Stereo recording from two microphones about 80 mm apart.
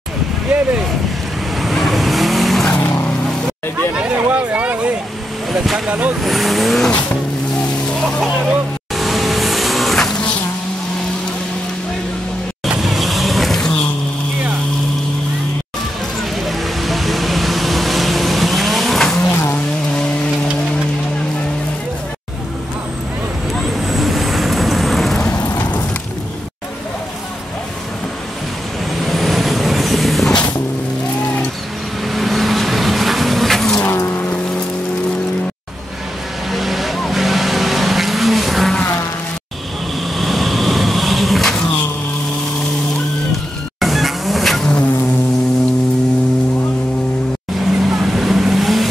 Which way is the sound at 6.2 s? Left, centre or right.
Centre.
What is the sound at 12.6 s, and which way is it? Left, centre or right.
Vehicle, centre.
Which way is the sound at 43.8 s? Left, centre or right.
Centre.